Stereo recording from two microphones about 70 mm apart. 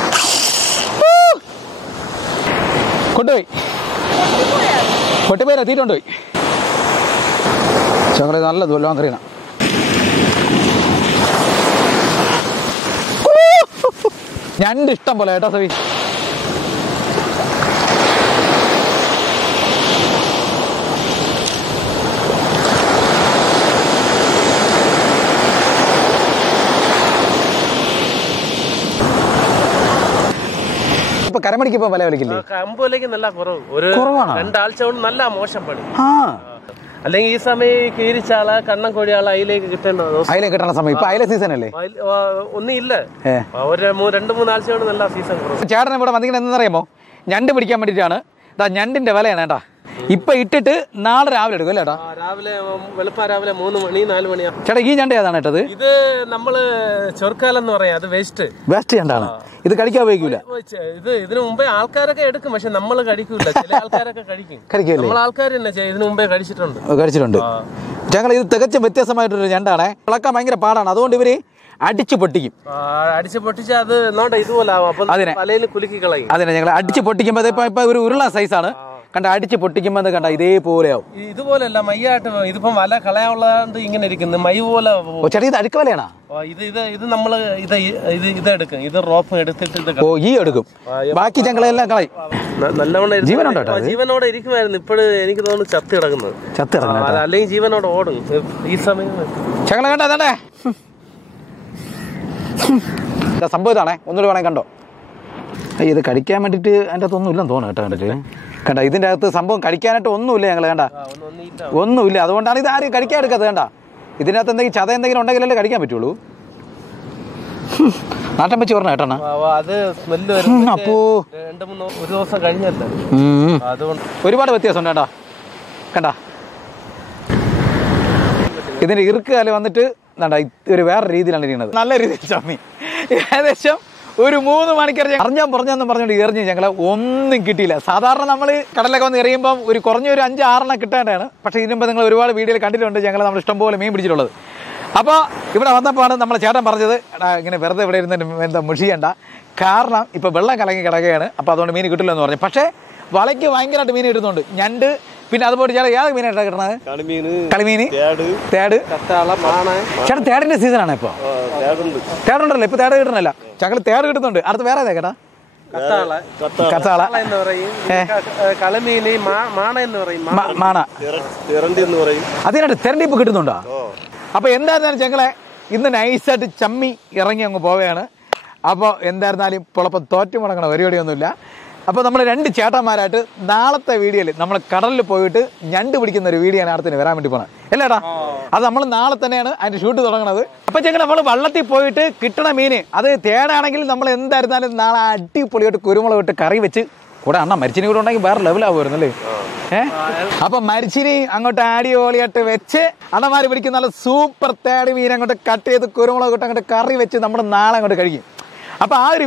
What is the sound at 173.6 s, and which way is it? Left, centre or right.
Speech, right.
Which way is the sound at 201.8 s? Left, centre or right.
Left.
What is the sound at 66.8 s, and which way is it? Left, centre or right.
Speech, centre.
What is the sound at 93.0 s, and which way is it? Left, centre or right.
A man's voice, left.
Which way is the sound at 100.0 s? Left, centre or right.
Centre.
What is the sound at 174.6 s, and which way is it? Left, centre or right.
A man's voice, left.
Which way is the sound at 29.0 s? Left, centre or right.
Left.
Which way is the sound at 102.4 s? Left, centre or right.
Centre.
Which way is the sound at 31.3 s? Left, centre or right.
Left.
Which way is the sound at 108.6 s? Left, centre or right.
Left.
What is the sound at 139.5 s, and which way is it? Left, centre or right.
A man's voice, centre.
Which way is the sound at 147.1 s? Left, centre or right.
Left.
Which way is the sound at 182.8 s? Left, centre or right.
Left.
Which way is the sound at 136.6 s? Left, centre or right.
Centre.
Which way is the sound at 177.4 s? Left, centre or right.
Left.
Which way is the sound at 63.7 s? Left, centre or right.
Left.